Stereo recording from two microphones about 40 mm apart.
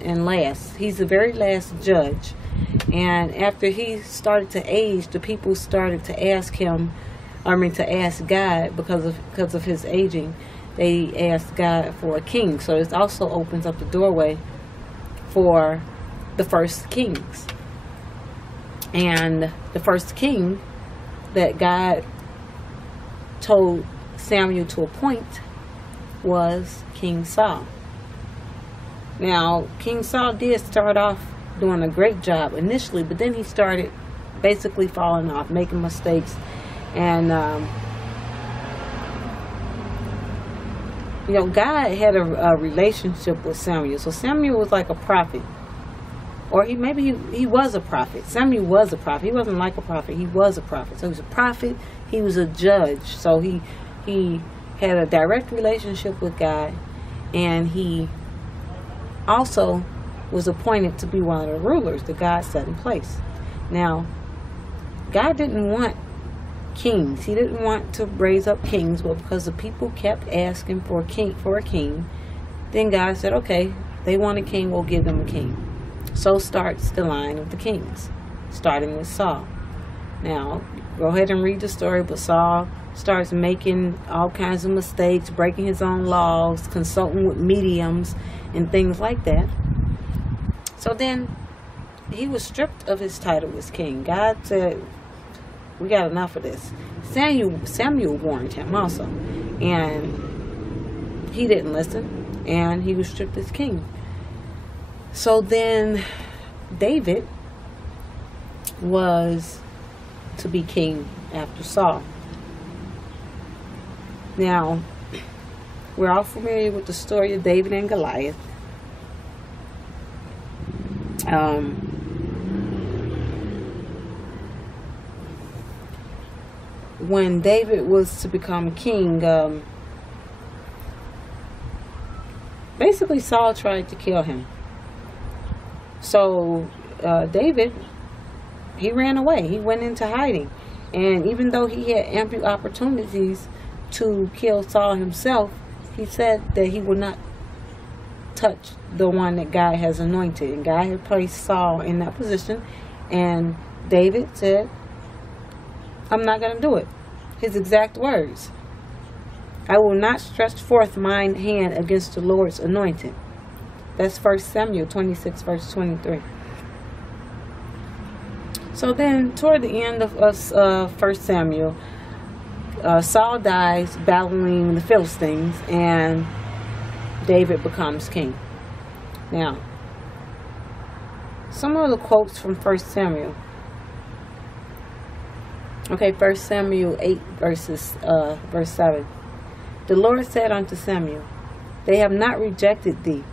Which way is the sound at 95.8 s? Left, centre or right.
Centre.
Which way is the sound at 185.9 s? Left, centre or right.
Centre.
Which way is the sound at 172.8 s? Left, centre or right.
Centre.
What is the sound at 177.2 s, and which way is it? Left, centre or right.
A woman's voice, centre.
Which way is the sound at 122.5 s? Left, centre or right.
Centre.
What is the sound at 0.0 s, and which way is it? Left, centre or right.
Speech, centre.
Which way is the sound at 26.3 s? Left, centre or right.
Centre.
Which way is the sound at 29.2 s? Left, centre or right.
Centre.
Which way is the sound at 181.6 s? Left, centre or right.
Centre.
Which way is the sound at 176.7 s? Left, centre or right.
Right.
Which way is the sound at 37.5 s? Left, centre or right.
Centre.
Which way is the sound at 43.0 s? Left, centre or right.
Centre.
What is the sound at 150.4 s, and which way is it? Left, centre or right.
A woman's voice, centre.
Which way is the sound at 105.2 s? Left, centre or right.
Centre.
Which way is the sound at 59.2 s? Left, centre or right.
Centre.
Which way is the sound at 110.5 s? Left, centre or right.
Centre.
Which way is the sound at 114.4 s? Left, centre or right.
Centre.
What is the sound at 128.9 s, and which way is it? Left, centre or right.
Speech, centre.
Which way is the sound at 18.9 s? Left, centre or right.
Centre.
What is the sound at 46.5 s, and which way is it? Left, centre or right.
A woman's voice, centre.